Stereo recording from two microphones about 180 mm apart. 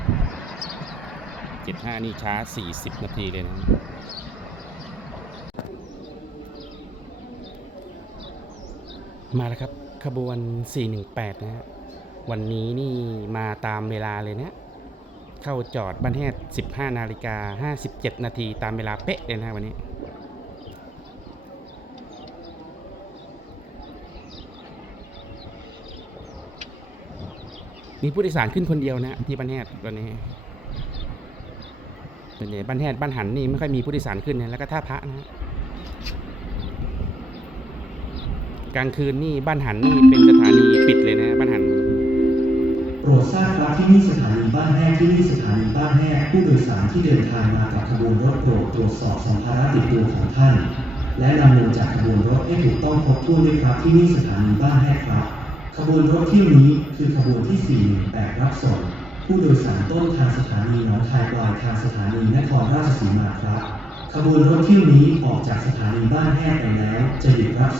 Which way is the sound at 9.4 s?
10° right (ahead or behind).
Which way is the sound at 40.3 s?
5° right (ahead or behind).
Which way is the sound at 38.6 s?
5° right (ahead or behind).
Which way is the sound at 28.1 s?
10° right (ahead or behind).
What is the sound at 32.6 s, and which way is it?
Speech, 10° right (ahead or behind).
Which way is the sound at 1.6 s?
25° right (ahead or behind).